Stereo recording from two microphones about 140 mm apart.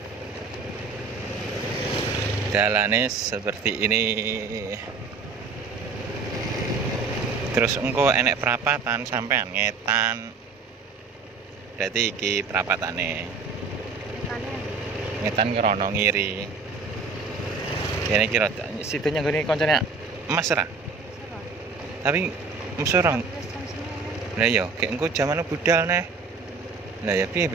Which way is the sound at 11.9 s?
15° right (ahead or behind).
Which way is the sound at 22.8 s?
20° right (ahead or behind).